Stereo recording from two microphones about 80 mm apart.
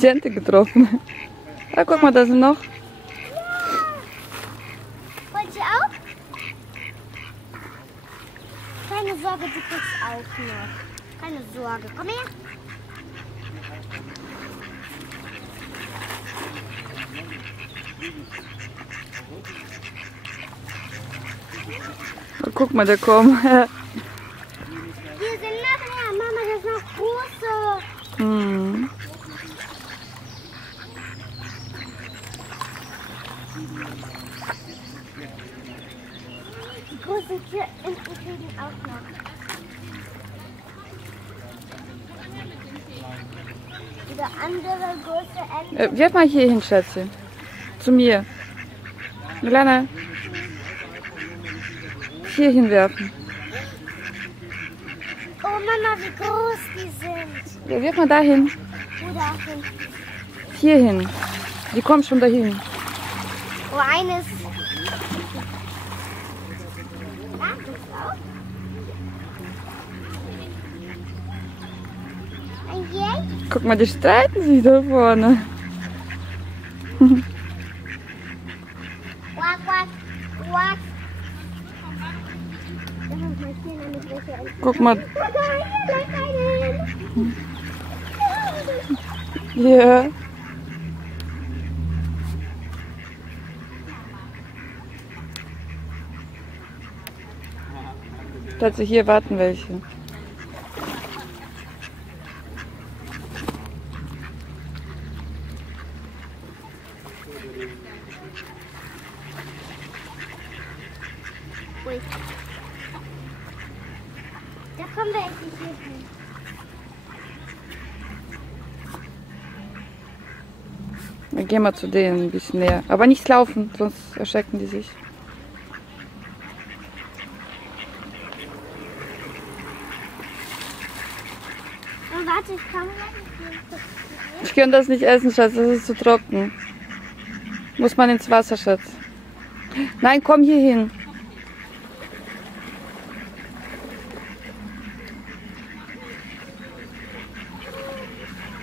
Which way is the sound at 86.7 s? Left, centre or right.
Centre.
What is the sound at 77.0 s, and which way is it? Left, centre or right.
Duck, centre.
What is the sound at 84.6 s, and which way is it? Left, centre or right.
Duck, centre.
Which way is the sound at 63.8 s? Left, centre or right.
Centre.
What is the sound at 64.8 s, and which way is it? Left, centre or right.
Speech, centre.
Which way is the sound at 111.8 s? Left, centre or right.
Centre.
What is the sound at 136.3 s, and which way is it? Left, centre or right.
Speech, centre.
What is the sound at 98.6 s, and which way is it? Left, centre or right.
Speech, centre.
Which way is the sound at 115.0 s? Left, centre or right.
Centre.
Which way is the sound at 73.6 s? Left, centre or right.
Centre.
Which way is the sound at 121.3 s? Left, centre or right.
Centre.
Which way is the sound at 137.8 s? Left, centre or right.
Centre.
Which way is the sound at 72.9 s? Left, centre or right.
Centre.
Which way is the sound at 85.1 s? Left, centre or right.
Right.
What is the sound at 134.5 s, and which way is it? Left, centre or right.
Speech, centre.